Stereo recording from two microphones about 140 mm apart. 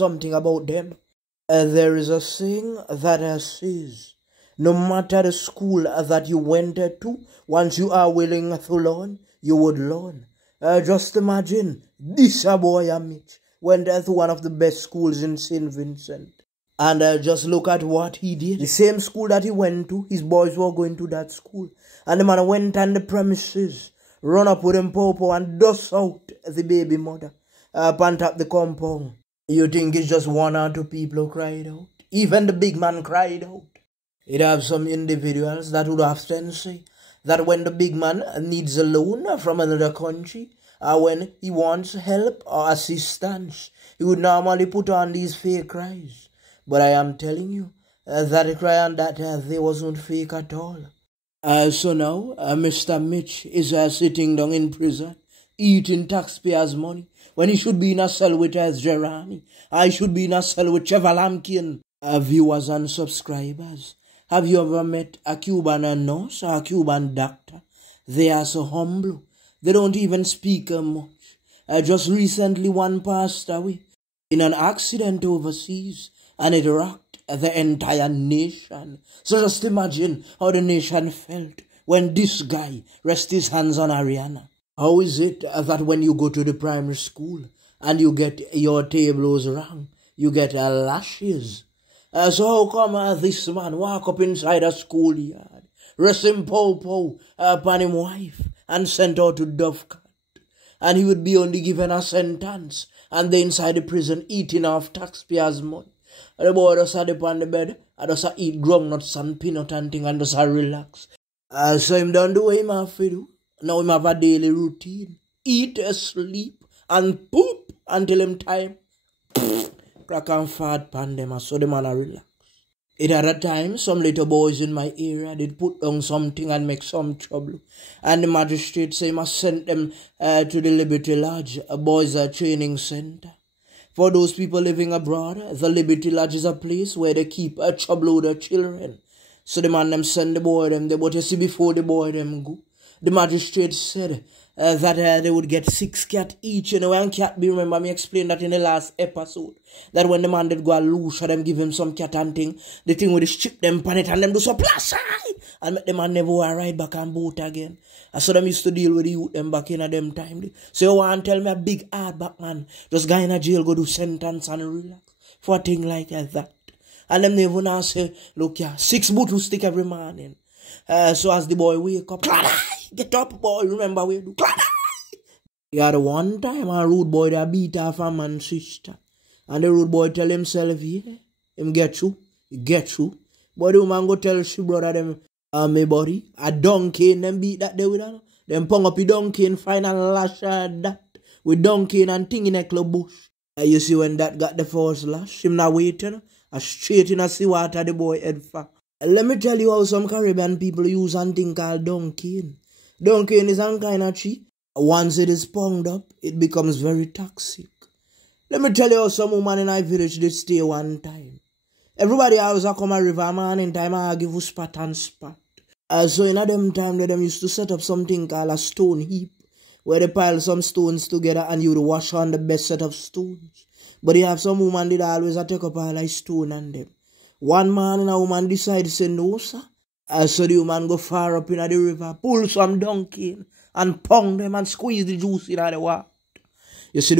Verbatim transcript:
something about them. Uh, there is a saying that uh, says, no matter the school that you went to, once you are willing to learn, you would learn. Uh, just imagine, this a boy Mitch went to one of the best schools in Saint Vincent. And uh, just look at what he did. The same school that he went to, his boys were going to that school. And the man went on the premises, run up with him popo and dust out the baby mother. Uh, pant up the compound. You think it's just one or two people who cried out? Even the big man cried out. It have some individuals that would often say that when the big man needs a loan from another country, or when he wants help or assistance, he would normally put on these fake cries. But I am telling you uh, that the cry on that uh, they wasn't fake at all. Uh, so now, uh, Mister Mitch is uh, sitting down in prison, eating taxpayers' money, when he should be in a cell with uh, Jerani. I should be in a cell with Trevor Lampkin. Uh, viewers and subscribers, have you ever met a Cuban nurse or a Cuban doctor? They are so humble. They don't even speak uh, much. Uh, just recently one passed away in an accident overseas, and it rocked the entire nation. So just imagine how the nation felt when this guy rested his hands on Ariana. How is it that when you go to the primary school and you get your tables wrong, you get uh, lashes? Uh, so how come uh, this man walk up inside a schoolyard, rest him po-po upon him wife, and sent her to Dovecat? And he would be only given a sentence, and they inside the prison eating off taxpayers' money. And the boy just sat upon the bed, and just eat groundnuts and peanut and thing, and just relax. Uh, so him don't do what him have to do. Now him have a daily routine. Eat, sleep, and poop until him time. Crack and fart pan them, so the man a relax. It at a time, some little boys in my area did put down something and make some trouble. And the magistrate say must send them uh, to the Liberty Lodge, a boys' uh, training center. For those people living abroad, the Liberty Lodge is a place where they keep a troubleload of children. So the man them send the boy them there, but you see before the boy them go, the magistrate said uh, that uh, they would get six cats each. You know, and cat be, remember me explained that in the last episode, that when the man did go a loose, or them give him some cat and thing, the thing would strip them pan it and them do so plus and make the man never ride back and boat again. I saw them used to deal with the youth them back in a them time. So you want to tell me a big hard back man, just guy in a jail go do sentence and relax for a thing like that. And them never now say, look yeah, six boot to stick every morning. Uh, so as the boy wake up, get up boy, remember we do. You had one time a rude boy that beat off a man's sister. And the rude boy tell himself, yeah, him get you, get you. But the man go tell she brother them, uh, me buddy, a donkey and them beat that day with her. Them pong up the donkey and find a lash at that. With donkey and thing in a club bush. Uh, you see when that got the first lash, him not waiting, a straight in a sea water the boy head for. Uh, let me tell you how some Caribbean people use a thing called donkey. Donkey is some kind of tree. Once it is ponged up, it becomes very toxic. Let me tell you how some woman in our village did stay one time. Everybody always come a river man in time I give you spot and spot. Uh, so in a them time they them used to set up something called a stone heap, where they pile some stones together and you would wash on the best set of stones. But you have some woman did always a take up all like stone on them. One man and a woman decide to say no sir. Uh, so the woman go far up in the river, pull some donkey and pong them and squeeze the juice in the water. You see the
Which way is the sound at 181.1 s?
30° right (ahead or behind).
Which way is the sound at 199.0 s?
35° right (ahead or behind).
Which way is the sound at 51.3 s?
55° right (ahead or behind).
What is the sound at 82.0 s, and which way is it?
Speech, 45° right (ahead or behind).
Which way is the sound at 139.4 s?
50° right (ahead or behind).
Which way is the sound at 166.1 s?
60° right (ahead or behind).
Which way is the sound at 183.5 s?
30° right (ahead or behind).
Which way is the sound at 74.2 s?
50° right (ahead or behind).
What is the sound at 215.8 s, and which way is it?
Speech, 35° right (ahead or behind).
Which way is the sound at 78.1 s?
35° right (ahead or behind).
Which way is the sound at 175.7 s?
40° right (ahead or behind).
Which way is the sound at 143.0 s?
40° right (ahead or behind).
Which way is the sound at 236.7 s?
35° right (ahead or behind).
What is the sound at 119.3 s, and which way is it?
A man's voice, 50° right (ahead or behind).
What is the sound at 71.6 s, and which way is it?
A man's voice, 50° right (ahead or behind).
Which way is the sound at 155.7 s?
50° right (ahead or behind).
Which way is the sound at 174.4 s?
65° right (ahead or behind).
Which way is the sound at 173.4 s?
50° right (ahead or behind).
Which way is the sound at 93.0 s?
50° right (ahead or behind).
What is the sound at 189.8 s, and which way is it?
Speech, 35° right (ahead or behind).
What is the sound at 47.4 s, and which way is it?
Speech, 25° right (ahead or behind).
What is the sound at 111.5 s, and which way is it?
Speech, 20° right (ahead or behind).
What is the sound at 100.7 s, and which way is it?
Speech, 50° right (ahead or behind).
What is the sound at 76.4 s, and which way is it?
A man's voice, 45° right (ahead or behind).